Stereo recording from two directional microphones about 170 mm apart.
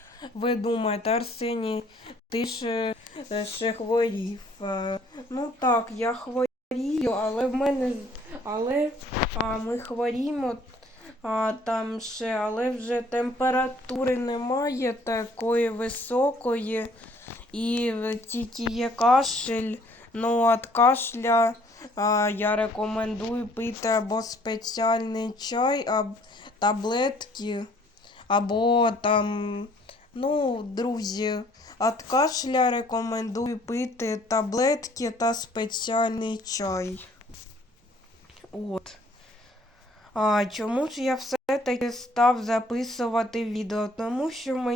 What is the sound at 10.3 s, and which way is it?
Speech, centre (ahead or behind).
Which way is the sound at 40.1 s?
Centre (ahead or behind).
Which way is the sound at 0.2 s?
30° left (ahead or behind).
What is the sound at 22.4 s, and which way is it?
Speech, 10° left (ahead or behind).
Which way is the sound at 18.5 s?
Centre (ahead or behind).